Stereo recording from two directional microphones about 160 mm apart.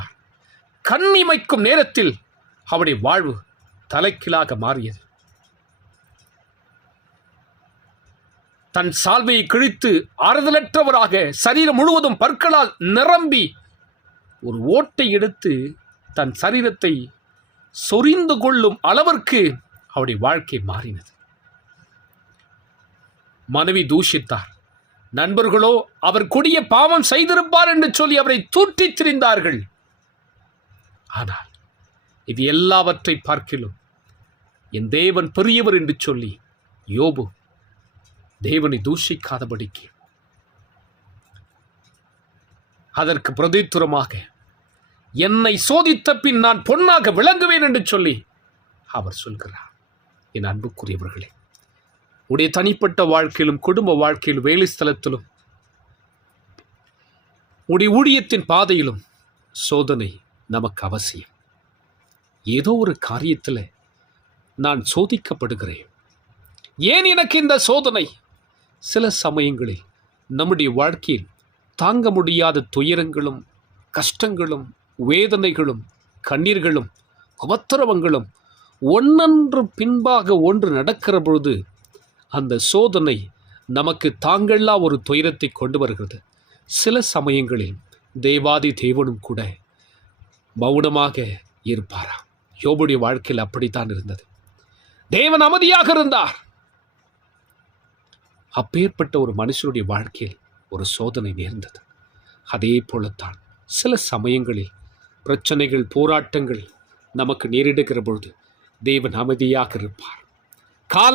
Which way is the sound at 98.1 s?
35° right (ahead or behind).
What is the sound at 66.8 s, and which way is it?
Speech, 35° right (ahead or behind).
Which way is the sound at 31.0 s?
30° right (ahead or behind).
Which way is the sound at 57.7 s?
35° right (ahead or behind).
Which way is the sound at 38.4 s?
25° right (ahead or behind).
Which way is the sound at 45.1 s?
25° right (ahead or behind).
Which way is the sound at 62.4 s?
30° right (ahead or behind).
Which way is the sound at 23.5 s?
25° right (ahead or behind).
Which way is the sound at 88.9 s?
35° right (ahead or behind).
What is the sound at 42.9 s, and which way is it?
Speech, 30° right (ahead or behind).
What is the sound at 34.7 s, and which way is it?
Speech, 25° right (ahead or behind).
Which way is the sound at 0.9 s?
20° right (ahead or behind).